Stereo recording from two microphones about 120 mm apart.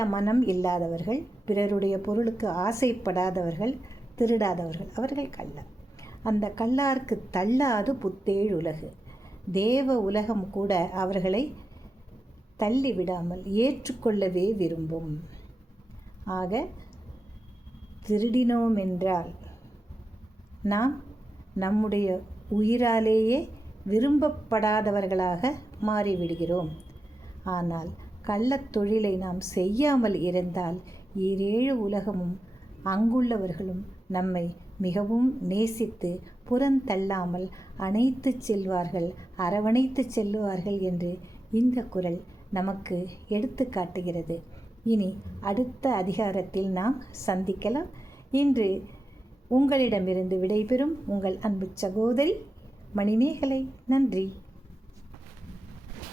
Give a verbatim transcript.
மனம் இல்லாதவர்கள், பிறருடைய பொருளுக்கு ஆசைப்படாதவர்கள், திருடாதவர்கள், அவர்கள் கள்ளர். அந்த கள்ளார்க்கு தள்ளாது புத்தேழ் உலகு. தேவ உலகம் கூட அவர்களை தள்ளிவிடாமல் ஏற்றுக்கொள்ளவே விரும்பும். ஆக திருடினோம் என்றால் நாம் நம்முடைய உயிராலேயே விரும்பப்படாதவர்களாக மாறிவிடுகிறோம். ஆனால் கள்ளத் தொழிலை நாம் செய்யாமல் இருந்தால் ஈரேழு உலகமும் அங்குள்ளவர்களும் நம்மை மிகவும் நேசித்து புறந்தள்ளாமல் அணைத்து செல்வார்கள், அரவணைத்து செல்வார்கள் என்று இந்த குறள் நமக்கு எடுத்து காட்டுகிறது. இனி அடுத்த அதிகாரத்தில் நாம் சந்திக்கலாம். இன்று உங்களிடமிருந்து விடைபெறும் உங்கள் அன்பு சகோதரி மணிமேகலை. நன்றி.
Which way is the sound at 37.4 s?
25° left (ahead or behind).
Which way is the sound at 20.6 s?
25° left (ahead or behind).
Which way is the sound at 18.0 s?
25° left (ahead or behind).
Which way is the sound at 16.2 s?
25° left (ahead or behind).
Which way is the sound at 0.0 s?
25° left (ahead or behind).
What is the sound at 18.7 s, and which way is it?
A woman's voice, 20° left (ahead or behind).